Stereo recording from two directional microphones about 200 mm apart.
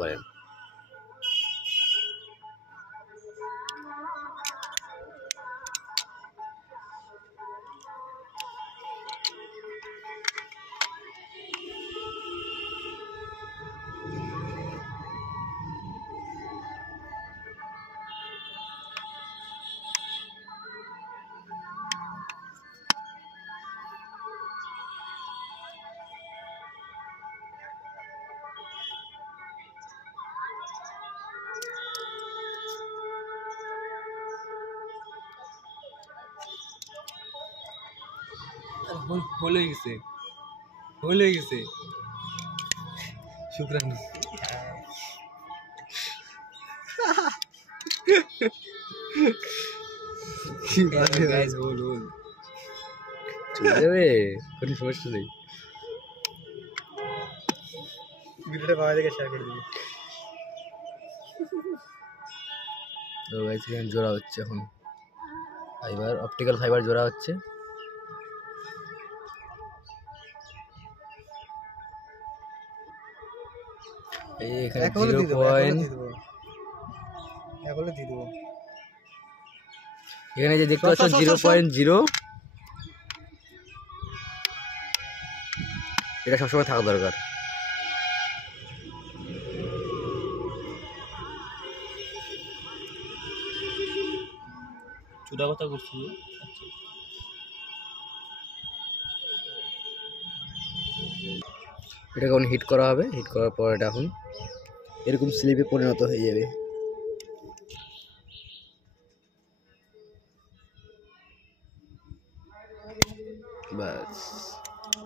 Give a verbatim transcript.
করেন। হলে গেছে হলে গেছে শুকরানো কি বাজে গাইস হোল হোল চলে যাবে কোনো সমস্যা নেই। ভিডিওটা ভালো লাগে শেয়ার করে দিবি। তো গাইস এখানে জোড়া হচ্ছে এখন ফাইবার অপটিক্যাল ফাইবার জোড়া হচ্ছে। এখানে জিরো পয়েন্ট এগুলো দিয়ে দেব। এখানে যে দেখতে পাচ্ছ জিরো পয়েন্ট জিরো এটা সবসময় থাকা দরকার। চুদা কথা করছি এটাকে এখন হিট করা হবে। হিট করার পর এটা এখন এরকম স্লিপে পরিণত হয়ে যাবে। বাস।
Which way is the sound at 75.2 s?
15° left (ahead or behind).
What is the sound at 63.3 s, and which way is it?
Speech, 10° left (ahead or behind).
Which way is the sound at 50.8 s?
50° right (ahead or behind).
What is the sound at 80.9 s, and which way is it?
Speech, 40° right (ahead or behind).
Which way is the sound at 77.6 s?
30° right (ahead or behind).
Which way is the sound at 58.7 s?
50° right (ahead or behind).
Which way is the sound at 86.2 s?
15° left (ahead or behind).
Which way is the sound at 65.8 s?
20° left (ahead or behind).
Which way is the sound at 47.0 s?
60° right (ahead or behind).